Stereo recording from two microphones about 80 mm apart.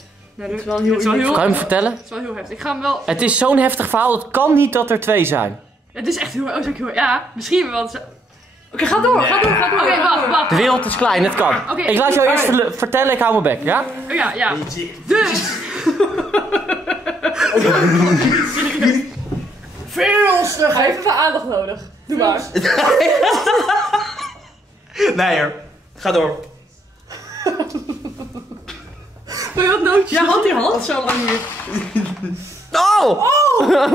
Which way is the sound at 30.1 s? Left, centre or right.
Centre.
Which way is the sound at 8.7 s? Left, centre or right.
Centre.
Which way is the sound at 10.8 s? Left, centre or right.
Centre.